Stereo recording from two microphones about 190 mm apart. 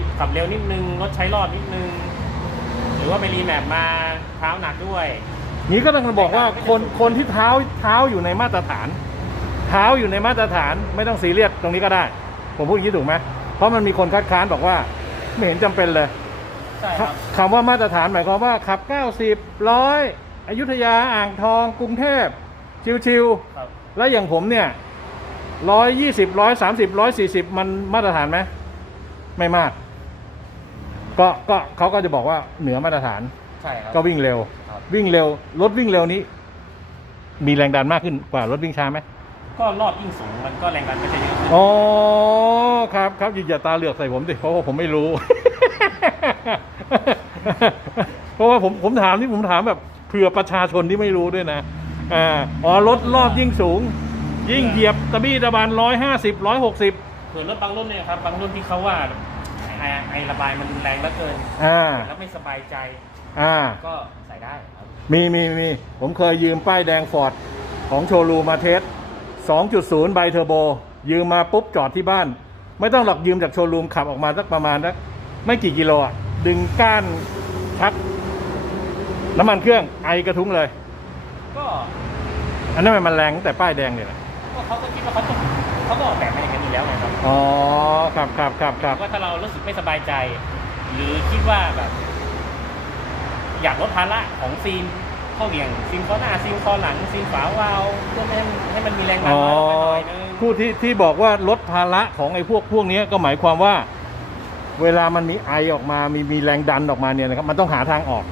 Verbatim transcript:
ขับเร็วนิดนึงรถใช้รอดนิดนึงหรือว่าไปรีแมปมาเท้าหนักด้วยนี้ก็ต้องบอกว่าคนคนที่เท้าเท้าอยู่ในมาตรฐานเท้าอยู่ในมาตรฐานไม่ต้องซีเรียสตรงนี้ก็ได้ผมพูดอย่างนี้ถูกไหมเพราะมันมีคนคัดค้านบอกว่าไม่เห็นจำเป็นเลยใช่ครับคำว่ามาตรฐานหมายความว่าขับเก้าสิบ ร้อยอยุธยาอ่างทองกรุงเทพชิวๆแล้วอย่างผมเนี่ยร้อยยี่สิบร้อยสามสิบร้อยสี่สิบมันมาตรฐานไหมไม่มากก็ก็เขาก็จะบอกว่าเหนือมาตรฐานใช่ครับก็วิ่งเร็ววิ่งเร็วรถวิ่งเร็วนี้มีแรงดันมากขึ้นกว่ารถวิ่งช้าไหมก็รอบยิ่งสูงมันก็แรงดันไม่ใช่เยอะอ๋อครับครับอย่าตาเหลือกใส่ผมสิเพราะว่าผมไม่รู้ เพราะว่าผมผมถามที่ผมถามแบบเผื่อประชาชนที่ไม่รู้ด้วยนะอ่าอ๋อรถรอบยิ่งสูงยิ่งเหยียบตะบี้ตะบันร้อยห้าสิบร้อยหกสิบส่วนรถบางรุ่นเนี่ยครับบางรุ่นที่เขาว่าไอไอระบายมันแรงเหลือเกินอ่าแล้วไม่สบายใจอ่าก็ใส่ได้ครับมีมีมีผมเคยยืมป้ายแดงฟอร์ดของโชว์รูมมาเทส สองจุดศูนย์ ไบเทอร์โบยืมมาปุ๊บจอดที่บ้านไม่ต้องหลักยืมจากโชว์รูมขับออกมาสักประมาณสักไม่กี่กิโลอ่ะดึงก้านชักน้ำมันเครื่องไอกระทุ้งเลยก็อันนั้นมันแรงแต่ป้ายแดงเนี่ยนะก็เขาก็คิดว่าเขาต้องเขาก็ออกแบบมาอย่างนี้แล้วไงครับอ๋อครับครับครับครับว่าถ้าเรารู้สึกไม่สบายใจหรือคิดว่าแบบอยากลดภาระของซีนข้อเหวี่ยงซีนข้อหน้าซีนข้อหลังซีนฝาวาล์วเพื่อให้ให้มันมีแรงดันน้อยหน่อยนึงผู้ที่ที่บอกว่าลดภาระของไอ้พวกพวกนี้ก็หมายความว่าเวลามันมีไอออกมามีมีแรงดันออกมาเนี่ยนะครับมันต้องหาทางออก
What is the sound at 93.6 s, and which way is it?
Speech, 10° right (ahead or behind).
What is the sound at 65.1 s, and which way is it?
A man's voice, 20° left (ahead or behind).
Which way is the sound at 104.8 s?
15° left (ahead or behind).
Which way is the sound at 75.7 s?
15° left (ahead or behind).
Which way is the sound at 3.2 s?
15° right (ahead or behind).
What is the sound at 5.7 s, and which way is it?
Speech, 20° left (ahead or behind).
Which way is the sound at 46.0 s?
10° left (ahead or behind).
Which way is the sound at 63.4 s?
15° left (ahead or behind).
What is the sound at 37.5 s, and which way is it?
Speech, 10° left (ahead or behind).